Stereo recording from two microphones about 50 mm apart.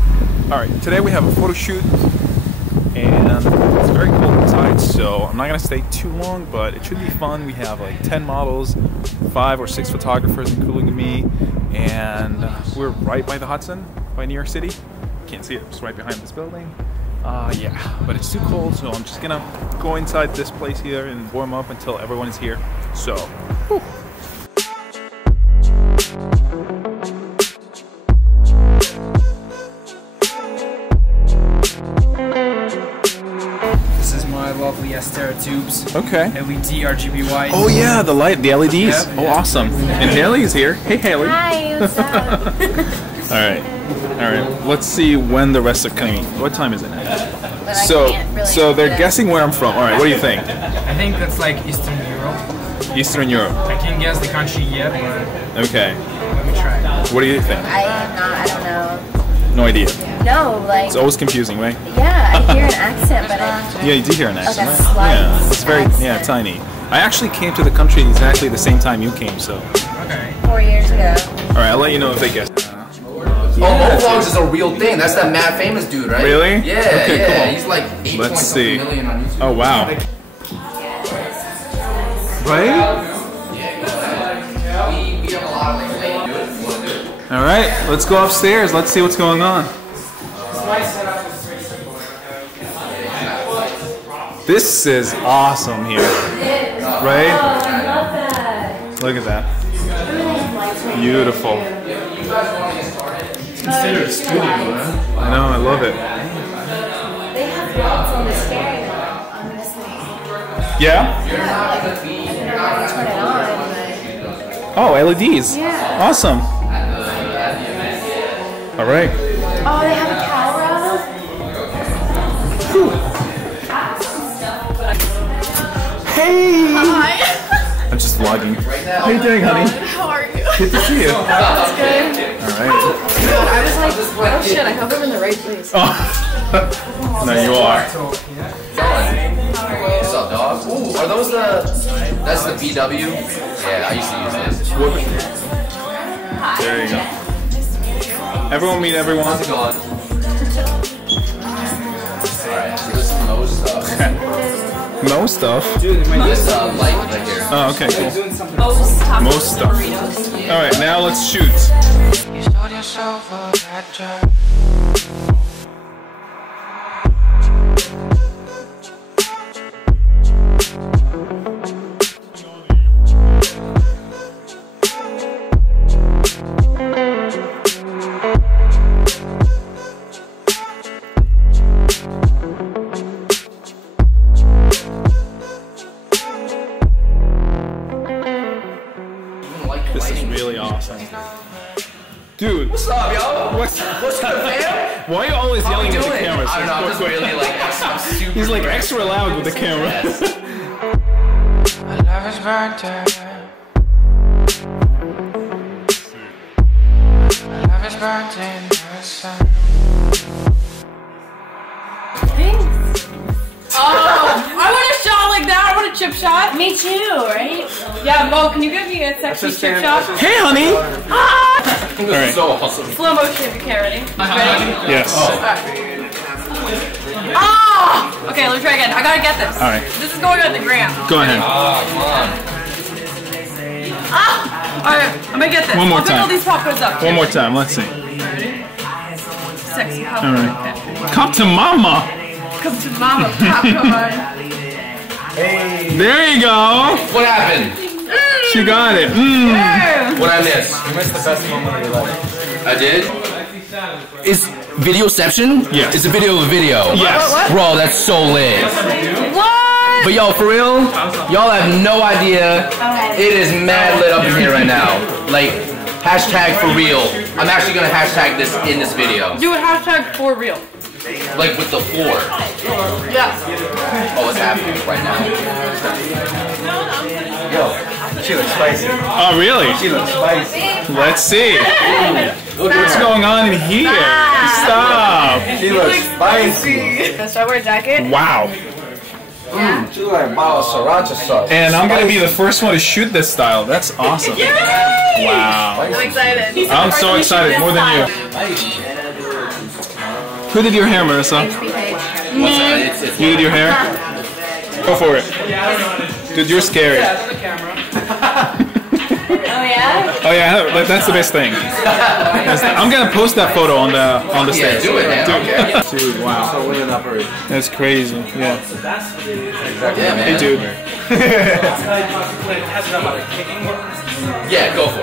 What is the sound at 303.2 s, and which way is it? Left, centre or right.
Speech, centre.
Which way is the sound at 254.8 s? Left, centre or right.
Right.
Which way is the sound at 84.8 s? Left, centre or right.
Centre.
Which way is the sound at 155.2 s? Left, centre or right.
Right.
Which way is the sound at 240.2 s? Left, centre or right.
Centre.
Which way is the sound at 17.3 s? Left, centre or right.
Centre.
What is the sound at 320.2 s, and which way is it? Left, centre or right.
Speech, centre.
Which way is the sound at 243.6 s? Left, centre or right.
Centre.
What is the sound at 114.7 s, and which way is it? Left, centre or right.
Speech, right.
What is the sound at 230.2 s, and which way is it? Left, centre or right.
Speech, centre.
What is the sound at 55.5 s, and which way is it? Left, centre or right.
Speech, centre.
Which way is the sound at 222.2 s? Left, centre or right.
Right.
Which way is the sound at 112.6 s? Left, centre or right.
Centre.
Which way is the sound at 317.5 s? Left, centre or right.
Centre.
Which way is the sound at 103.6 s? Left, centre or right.
Centre.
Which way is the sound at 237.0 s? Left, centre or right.
Centre.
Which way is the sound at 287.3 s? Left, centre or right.
Left.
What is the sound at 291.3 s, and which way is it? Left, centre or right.
Speech, centre.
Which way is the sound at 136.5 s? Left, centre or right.
Centre.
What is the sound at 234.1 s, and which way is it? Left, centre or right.
Music, centre.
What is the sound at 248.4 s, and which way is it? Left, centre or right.
Speech, centre.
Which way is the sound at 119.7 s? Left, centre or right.
Centre.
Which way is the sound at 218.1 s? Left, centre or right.
Centre.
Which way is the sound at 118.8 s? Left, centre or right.
Centre.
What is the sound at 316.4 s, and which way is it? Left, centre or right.
Speech, right.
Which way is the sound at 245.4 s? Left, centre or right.
Right.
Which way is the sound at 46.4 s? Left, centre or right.
Right.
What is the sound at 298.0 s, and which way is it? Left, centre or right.
Speech, centre.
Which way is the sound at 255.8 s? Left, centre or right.
Right.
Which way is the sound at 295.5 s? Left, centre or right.
Right.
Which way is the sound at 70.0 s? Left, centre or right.
Centre.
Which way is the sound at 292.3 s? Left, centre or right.
Centre.